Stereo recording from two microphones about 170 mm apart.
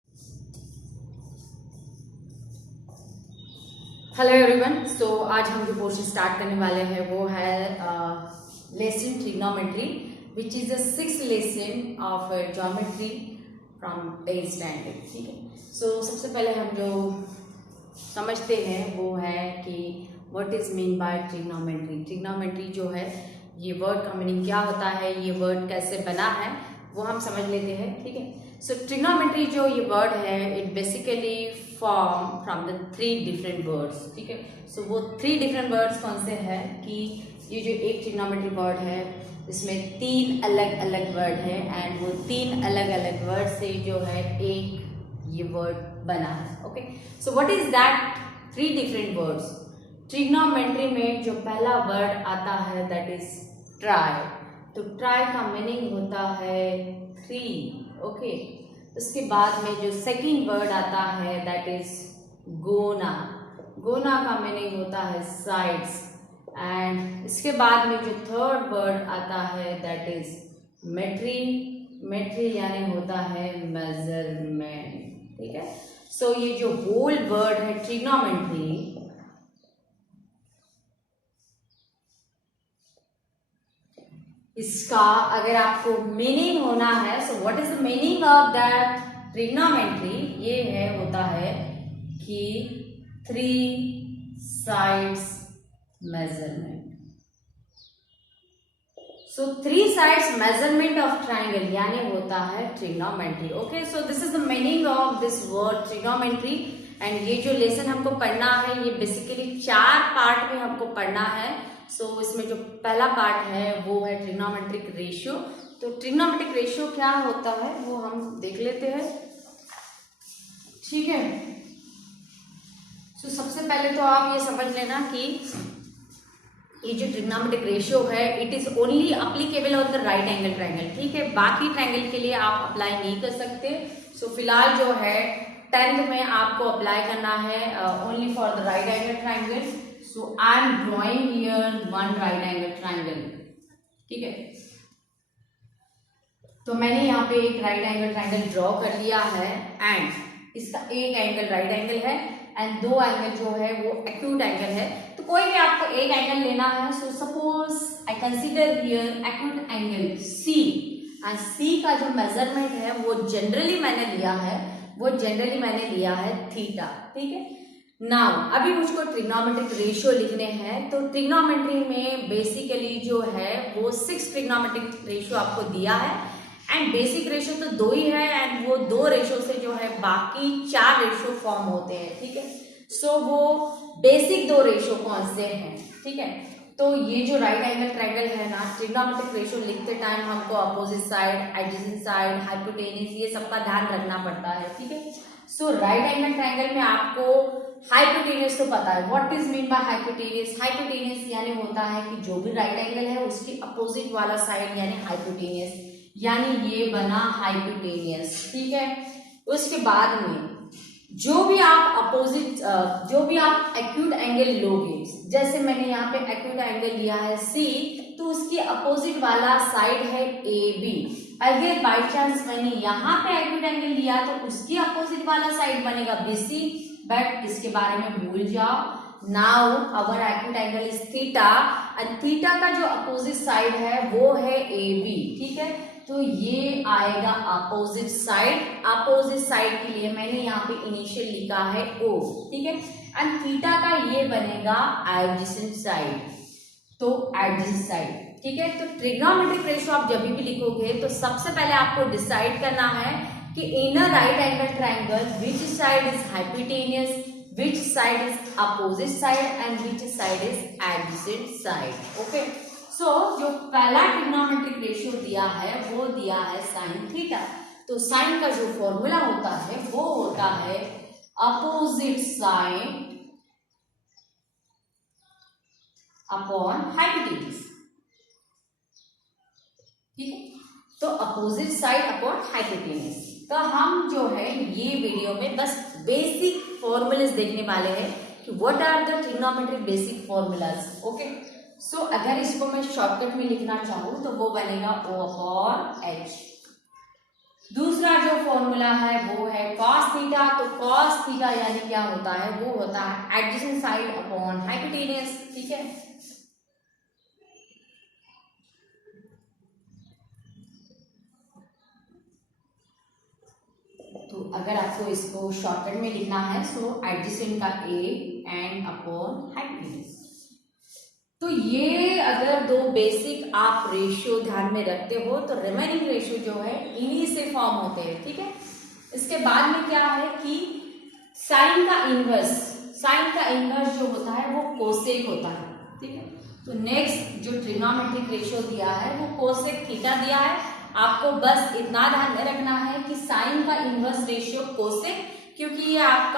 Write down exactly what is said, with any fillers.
Hello everyone, सो आज हम जो पोर्शन स्टार्ट करने वाले हैं वो है lesson trigonometry, which is the six lesson of geometry from eight standard. ठीक है, सो सबसे पहले हम जो समझते हैं वो है कि what is mean by trigonometry. Trigonometry जो है ये वर्ड का मीनिंग क्या होता है, ये वर्ड कैसे बना है वो हम समझ लेते हैं। ठीक है, सो ट्रिग्नोमेट्री जो ये वर्ड है it basically form from the three different words. ठीक है, सो वो थ्री डिफरेंट वर्ड्स कौन से हैं कि ये जो एक ट्रिग्नोमेट्री वर्ड है इसमें तीन अलग अलग वर्ड है एंड वो तीन अलग अलग वर्ड से जो है एक ये वर्ड बना है। Okay, so what is that three different words. Trigonometry में जो पहला वर्ड आता है दैट इज ट्राई। तो ट्राई का मीनिंग होता है थ्री। ओके, उसके बाद में जो सेकंड वर्ड आता है दैट इज गोना। गोना का मीनिंग होता है साइड्स। एंड इसके बाद में जो थर्ड वर्ड आता है दैट इज मेट्री। मेट्री यानी होता है मेजरमेंट। ठीक है, सो ये जो होल वर्ड है ट्रिग्नोमेट्री, इसका अगर आपको मीनिंग होना है, so what is the meaning of that trigonometry, ये है होता है कि three sides measurement. So three sides measurement of triangle यानी होता है trigonometry. Okay, so this is the meaning of this word trigonometry. And ये जो लेसन हमको पढ़ना है ये बेसिकली चार पार्ट में हमको पढ़ना है। सो so, इसमें जो पहला पार्ट है वो है ट्रिग्नोमेट्रिक रेशियो। तो ट्रिग्नोमेट्रिक रेशियो क्या होता है वो हम देख लेते हैं। ठीक है, सो so, सबसे पहले तो आप ये समझ लेना कि ये जो ट्रिग्नोमेट्रिक रेशियो है it is only applicable on the right angle triangle. ठीक है, बाकी ट्रायंगल के लिए आप अप्लाई नहीं कर सकते। सो so, फिलहाल जो है टेंथ में आपको अप्लाई करना है only for the right angle triangle. So I am drawing here one right angle triangle. ठीक है, तो मैंने यहाँ पे एक राइट एंगल ट्राइंगल ड्रॉ कर लिया है एंड इसका एक एंगल राइट एंगल है एंड दो एंगल जो है वो एक्यूट एंगल है। तो कोई भी आपको एक एंगल लेना है। So suppose I consider here acute angle C and C का जो मेजरमेंट है वो जनरली मैंने लिया है वो जनरली मैंने लिया है थीटा। ठीक है, नाउ अभी मुझको ट्रिग्नोमेट्रिक रेशियो लिखने हैं। तो ट्रिग्नोमेट्री में बेसिकली जो है वो सिक्स ट्रिग्नोमेट्रिक रेशियो आपको दिया है एंड बेसिक रेशो तो दो ही है एंड वो दो रेशो से जो है बाकी चार रेशो फॉर्म होते हैं, ठीक है। सो so, वो बेसिक दो रेशो कौन से हैं, ठीक है। तो ये जो राइट एंगल ट्रायंगल है ना, ट्रिग्नोमेट्रिक रेशो लिखते टाइम हमको opposite side, adjacent side, hypotenuse ये सबका ध्यान रखना पड़ता है, ठीक है। सो राइट एंगल ट्रायंगल में आपको हाइपोटेन्यूज तो पता है, what is mean by hypotenuse. Hypotenuse यानी होता है कि जो भी राइट एंगल है उसकी अपोजिट वाला साइड यानी हाइपोटेन्यूज, यानी ये बना हाइपोटेन्यूज, ठीक है। उसके बाद में जो भी आप अपोजिट जो भी आप एक्यूट एंगल लोगे, जैसे मैंने यहाँ पे एक्यूट एंगल लिया है सी, तो उसकी अपोजिट वाला साइड है ए बी। अगर बाय चांस मैंने यहाँ पे एक्यूट एंगल लिया तो उसकी अपोजिट वाला साइड बनेगा बी सी, बट इसके बारे में भूल जाओ। Now our acute angle is theta and theta का जो अपोजिट साइड है वो है ए बी, ठीक है। तो ये आएगा अपोजिट साइड। अपोजिट साइड के लिए मैंने यहाँ पे इनिशियल लिखा है ओ, ठीक है। एंड थीटा का ये बनेगा एडजेसेंट साइड, तो एडजेसेंट साइड, ठीक है। तो ट्रिग्नोमेट्रिक रेशो आप जब भी लिखोगे तो सबसे पहले आपको डिसाइड करना है कि इन a right angle triangle which side is hypotenuse, which side is opposite side and which side is adjacent side, okay. So so, जो पहला ट्रिग्नोमेट्रिक रेशियो दिया है वो दिया है साइन थीटा। तो साइन का जो फॉर्मूला होता है वो होता है अपोजिट साइन अपॉन हाइपोटेन्यूज, ठीक है। तो अपोजिट साइड अपॉन हाइपोटेन्यूज। तो हम जो है ये वीडियो में बस बेसिक फॉर्मूलाज देखने वाले हैं कि what are the trigonometric basic formulas, okay. So so, अगर इसको मैं शॉर्टकट में लिखना चाहूं तो वो बनेगा O अपॉन एच। दूसरा जो फॉर्मूला है वो है cos थीटा। तो cos थीटा यानी क्या होता है, वो होता है एडजेसेंट साइड अपॉन हाइपोटेन्यूज, ठीक है। तो अगर आपको इसको शॉर्टकट में लिखना है सो एडजेसेंट का A एंड अपॉन हाइपोटेन्यूज। तो ये अगर दो बेसिक आप रेशियो ध्यान में रखते हो तो रिमेनिंग रेशियो जो है इन्हीं से फॉर्म होते हैं, ठीक है। इसके बाद में क्या है कि साइन का इनवर्स, साइन का इनवर्स जो होता है वो कोसेक होता है, ठीक है। तो नेक्स्ट जो ट्रिग्नोमेट्रिक रेशियो दिया है वो कोसेक थीटा दिया है। आपको बस इतना ध्यान में रखना है कि साइन का इनवर्स रेशियो कोसेक, क्योंकि ये आपका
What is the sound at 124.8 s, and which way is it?
A woman's voice, centre (ahead or behind).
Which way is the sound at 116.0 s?
Centre (ahead or behind).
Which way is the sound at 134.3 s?
20° right (ahead or behind).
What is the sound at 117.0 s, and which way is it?
A woman's voice, 20° left (ahead or behind).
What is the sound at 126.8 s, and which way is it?
A woman's voice, 5° right (ahead or behind).